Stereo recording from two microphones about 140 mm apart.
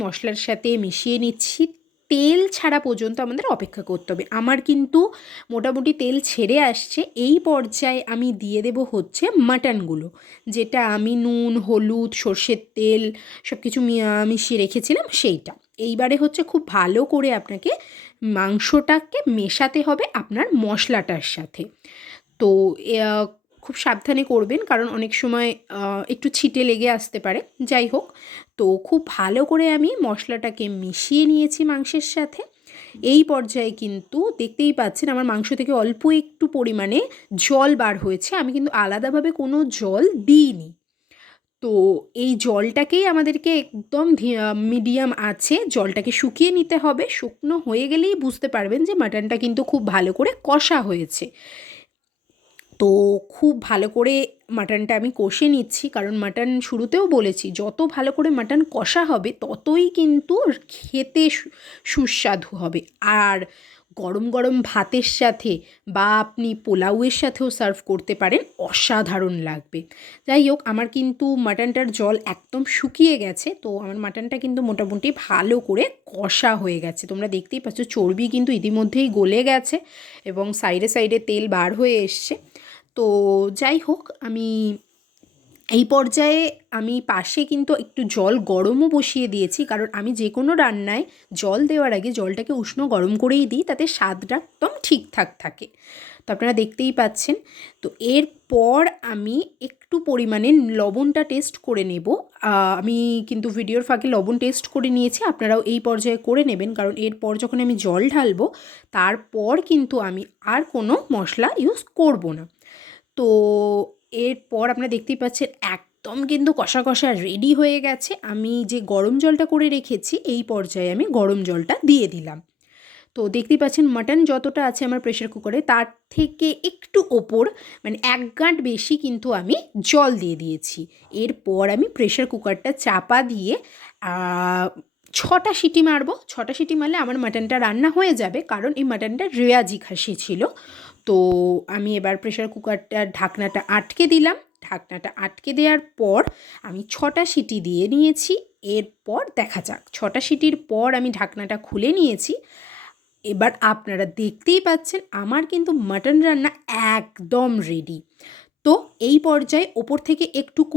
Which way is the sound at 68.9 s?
10° left (ahead or behind).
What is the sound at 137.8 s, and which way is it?
Speech, 5° left (ahead or behind).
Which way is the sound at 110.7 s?
5° left (ahead or behind).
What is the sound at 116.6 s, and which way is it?
Speech, 20° left (ahead or behind).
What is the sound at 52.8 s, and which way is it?
Speech, 25° left (ahead or behind).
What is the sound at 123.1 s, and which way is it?
A woman's voice, 5° left (ahead or behind).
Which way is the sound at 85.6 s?
30° left (ahead or behind).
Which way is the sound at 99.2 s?
20° left (ahead or behind).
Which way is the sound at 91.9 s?
5° left (ahead or behind).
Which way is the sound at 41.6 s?
5° left (ahead or behind).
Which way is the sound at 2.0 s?
10° left (ahead or behind).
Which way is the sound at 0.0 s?
5° left (ahead or behind).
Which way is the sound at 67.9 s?
20° left (ahead or behind).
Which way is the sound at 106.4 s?
30° left (ahead or behind).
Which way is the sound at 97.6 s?
30° left (ahead or behind).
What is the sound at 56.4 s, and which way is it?
Speech, centre (ahead or behind).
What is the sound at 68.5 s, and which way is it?
Speech, 10° left (ahead or behind).